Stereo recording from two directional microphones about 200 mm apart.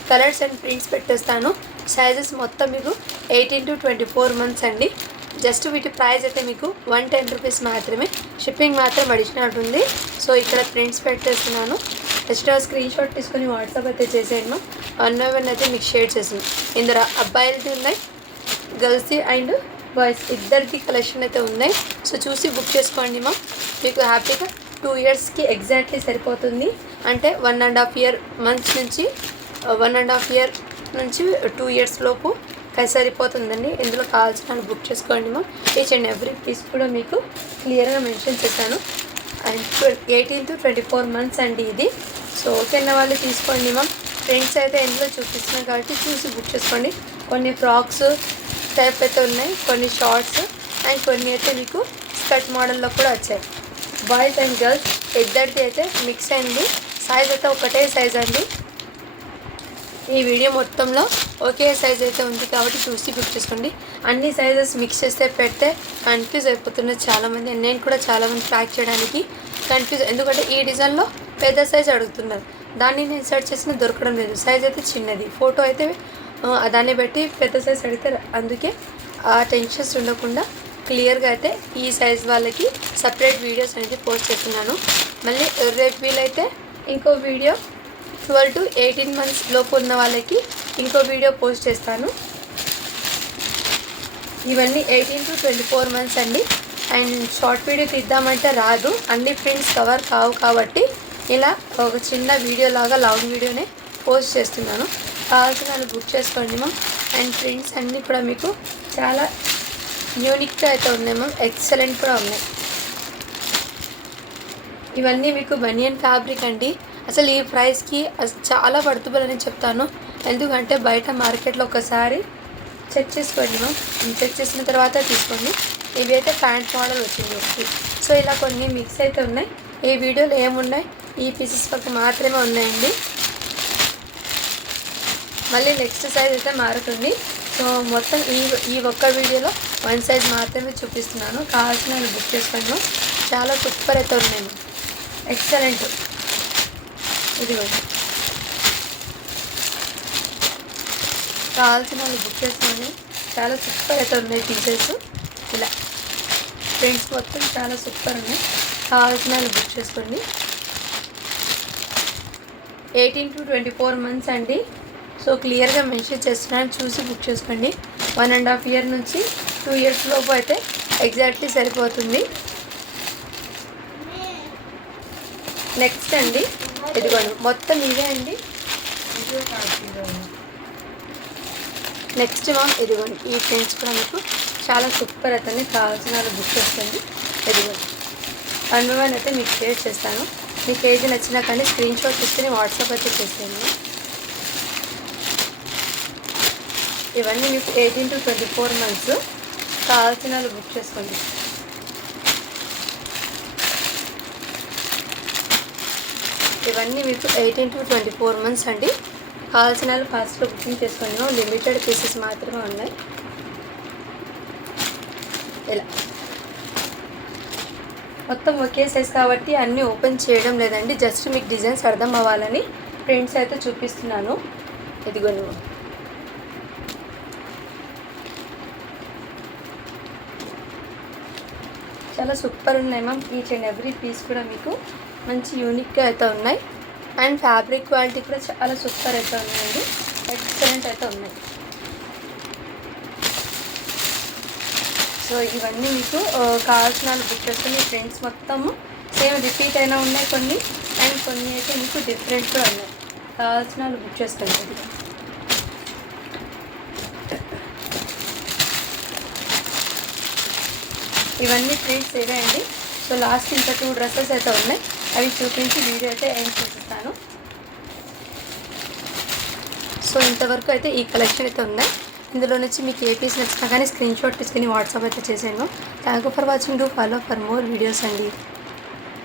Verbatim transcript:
Colours and prints పెట్టేస్తాను. Sizes మొత్తం మీకు eighteen to twenty four months అండి. జస్ట్ వీటి ప్రైస్ అయితే మీకు వన్ టెన్ రూపీస్ మాత్రమే. షిప్పింగ్ మాత్రం అడిషనల్ ఉంటుంది. సో ఇక్కడ ప్రింట్స్ పెట్టేస్తున్నాను. ఎక్స్ట్రా స్క్రీన్ షాట్ తీసుకొని వాట్సాప్ అయితే చేసేయండి. వన్ బై వన్ అయితే మీకు షేర్ చేసాను. ఇందులో అబ్బాయిలది ఉన్నాయి, గర్ల్స్ది అండ్ బాయ్స్ ఇద్దరిది కలెక్షన్ అయితే ఉన్నాయి. సో చూసి బుక్ చేసుకోండి మా. మీకు హ్యాపీగా టూ ఇయర్స్కి ఎగ్జాక్ట్లీ సరిపోతుంది. అంటే one and half year months నుంచి వన్ అండ్ హాఫ్ ఇయర్ నుంచి టూ ఇయర్స్ లోపు సరిపోతుందండి. ఇందులో కావాల్సిన బుక్ చేసుకోండి మా. ఈచ్ అండ్ ఎవ్రీ పీస్ కూడా మీకు క్లియర్గా మెన్షన్ చేశాను. And eighteen to twenty four months అండి ఇది. సో ఓకేనా వాళ్ళు తీసుకోండి మ్యామ్. ఫ్రెండ్స్ అయితే ఇందులో చూపిస్తున్నాం కాబట్టి చూసి బుక్ చేసుకోండి. కొన్ని ఫ్రాక్స్ టైప్ అయితే ఉన్నాయి, కొన్ని షార్ట్స్ అండ్ కొన్ని అయితే మీకు స్కర్ట్ మోడల్లో కూడా వచ్చాయి. బాయ్స్ అండ్ గర్ల్స్ ఇద్దరిది అయితే మిక్స్ అయింది. సైజ్ అయితే ఒకటే సైజ్ అండి. ఈ వీడియో మొత్తంలో ఒకే సైజ్ అయితే ఉంది కాబట్టి చూసి బుక్ చేసుకోండి. అన్ని సైజెస్ మిక్స్ చేస్తే పెడితే కన్ఫ్యూజ్ అయిపోతున్నారు చాలామంది. నేను కూడా చాలామంది ప్యాక్ చేయడానికి కన్ఫ్యూజ్, ఎందుకంటే ఈ డిజైన్లో పెద్ద సైజ్ అడుగుతున్నారు. దాన్ని నేను సెర్చ్ చేసినా దొరకడం లేదు. సైజ్ అయితే చిన్నది, ఫోటో అయితే దాన్ని బట్టి పెద్ద సైజ్ అడిగితే అందుకే ఆ టెన్షన్స్ ఉండకుండా క్లియర్గా అయితే ఈ సైజ్ వాళ్ళకి సపరేట్ వీడియోస్ అనేది పోస్ట్ చేస్తున్నాను. మళ్ళీ రేపు వీలైతే ఇంకో video twelve to eighteen months లోపు ఉన్న వాళ్ళకి ఇంకో వీడియో పోస్ట్ చేస్తాను. ఇవన్నీ eighteen to twenty four months అండి. అండ్ షార్ట్ వీడియో తీద్దామంటే రాదు, అన్ని ప్రింట్స్ కవర్ కావు కాబట్టి ఇలా ఒక చిన్న వీడియో లాగా లాంగ్ వీడియోనే పోస్ట్ చేస్తున్నాను. కావాల్సిన బుక్ చేసుకోండి మ్యామ్. అండ్ ప్రింట్స్ అన్నీ కూడా మీకు చాలా యూనిక్గా అయితే ఉన్నాయి మ్యామ్, ఎక్సలెంట్ కూడా ఉన్నాయి. ఇవన్నీ మీకు బనియన్ ఫ్యాబ్రిక్ అండి. అసలు ఈ ప్రైస్కి చాలా వర్తబుల్ అని చెప్తాను. ఎందుకంటే బయట మార్కెట్లో ఒకసారి చెక్ చేసుకోండి మ్యామ్. చెక్ చేసిన తర్వాత తీసుకోండి. ఇవి అయితే ప్యాంట్ మోడల్ వచ్చింది ఒకటి. సో ఇలా కొన్ని మిక్స్ అయితే ఉన్నాయి. ఈ వీడియోలో ఏమున్నాయి ఈ పీసెస్ వరకు మాత్రమే ఉన్నాయండి. మళ్ళీ నెక్స్ట్ సైజ్ అయితే మారుతుంది. సో మొత్తం ఈ ఈ ఒక్క వీడియోలో వన్ సైజ్ మాత్రమే చూపిస్తున్నాను. కావాల్సిన బుక్ చేసుకోండి. చాలా సూపర్ అయితే ఉన్నాయి, ఎక్సలెంట్. ఇదిగో కావాల్సిన వాళ్ళు బుక్ చేసుకోండి. చాలా సూపర్ అయితే ఉన్నాయి పీసెస్. ఇలా ప్రింట్స్ మొత్తం చాలా సూపర్ ఉన్నాయి. కావాల్సిన వాళ్ళు బుక్ చేసుకోండి. Eighteen to twenty four months అండి. సో క్లియర్గా మెన్షన్ చేస్తున్నాను, చూసి బుక్ చేసుకోండి. వన్ అండ్ హాఫ్ ఇయర్ నుంచి టూ ఇయర్స్ లోపు అయితే ఎగ్జాక్ట్లీ సరిపోతుంది. నెక్స్ట్ అండి ఇదిగోండి మొత్తం ఇవే అండి. నెక్స్ట్ మ్యామ్ ఇదిగోండి ఈ ప్రింట్స్ కూడా మీకు చాలా సూపర్ అయితే కావాల్సిన బుక్ చేసుకోండి. ఇదిగోండి వన్ బై వన్ అయితే మీకు షేర్ చేస్తాను. మీకు ఏది నచ్చినా కానీ స్క్రీన్ షాట్ తీసుకుని వాట్సాప్ అయితే చేసేయండి. ఇవన్నీ మీకు eighteen to twenty four months కావాల్సిన బుక్ చేసుకోండి. ఇవన్నీ మీకు eighteen to twenty four months అండి. కావాల్సిన ఫాస్ట్గా బుకింగ్ చేసుకోండి. లిమిటెడ్ పీసెస్ మాత్రమే ఉన్నాయి. ఇలా మొత్తం ఒకే సైజ్ కాబట్టి అన్నీ ఓపెన్ చేయడం లేదండి. జస్ట్ మీకు డిజైన్స్ అర్థం అవ్వాలని ప్రింట్స్ అయితే చూపిస్తున్నాను. ఇదిగోండి చాలా సూపర్ ఉన్నాయి ma'am. Each and every piece కూడా మీకు మంచి యూనిక్గా అయితే ఉన్నాయి. అండ్ ఫ్యాబ్రిక్ క్వాలిటీ కూడా చాలా సూపర్ అయితే ఉన్నాయండి, ఎక్సలెంట్ అయితే ఉన్నాయి. సో ఇవన్నీ మీకు కావాల్సిన బుక్ చేసుకుని ఫ్రెండ్స్ మొత్తము సేమ్ రిపీట్ అయినా ఉన్నాయి కొన్ని, అండ్ కొన్ని అయితే మీకు డిఫరెంట్గా ఉన్నాయి. కావాల్సిన బుక్ చేసుకోండి. ఇవన్నీ ప్రింట్స్ ఇవే అండి. సో లాస్ట్ ఇంకా టూ డ్రెస్సెస్ అయితే ఉన్నాయి, అవి చూపించి వీడియో అయితే ఎండ్ చేసిస్తాను. సో ఇంతవరకు అయితే ఈ కలెక్షన్ అయితే ఉన్నాయి. ఇందులో నుంచి మీకు ఏ పీస్ నచ్చినా కానీ స్క్రీన్ షాట్ తీసుకుని వాట్సాప్ అయితే చేసాను. Thank you for watching. Do follow for more videos అండి.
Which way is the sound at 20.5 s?
20° right (ahead or behind).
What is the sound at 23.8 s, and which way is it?
Speech, 20° right (ahead or behind).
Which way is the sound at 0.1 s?
20° right (ahead or behind).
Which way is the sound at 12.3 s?
20° right (ahead or behind).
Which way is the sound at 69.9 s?
20° right (ahead or behind).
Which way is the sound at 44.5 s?
15° right (ahead or behind).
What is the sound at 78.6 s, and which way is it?
A woman's voice, 15° right (ahead or behind).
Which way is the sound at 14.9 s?
20° right (ahead or behind).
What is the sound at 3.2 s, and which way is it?
Speech, 20° right (ahead or behind).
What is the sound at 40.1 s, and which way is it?
Speech, 15° right (ahead or behind).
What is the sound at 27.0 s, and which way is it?
Speech, 20° right (ahead or behind).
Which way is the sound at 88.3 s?
20° right (ahead or behind).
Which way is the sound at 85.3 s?
25° right (ahead or behind).